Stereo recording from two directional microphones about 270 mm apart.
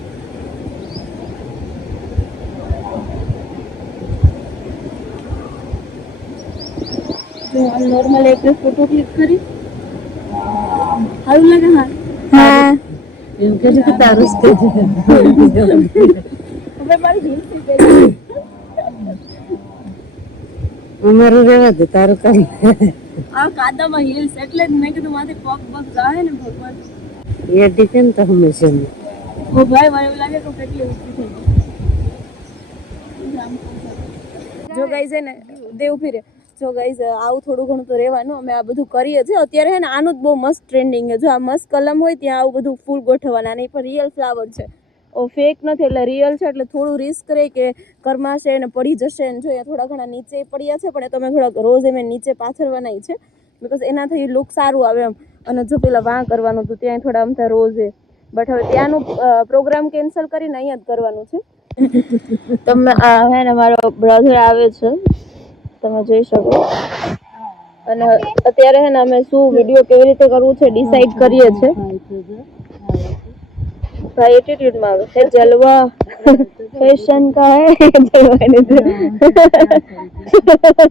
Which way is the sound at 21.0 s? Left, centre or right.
Left.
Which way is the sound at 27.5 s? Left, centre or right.
Left.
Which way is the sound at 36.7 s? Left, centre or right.
Left.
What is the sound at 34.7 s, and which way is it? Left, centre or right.
Speech, left.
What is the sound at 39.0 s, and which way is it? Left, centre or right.
Speech, centre.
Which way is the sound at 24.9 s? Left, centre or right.
Left.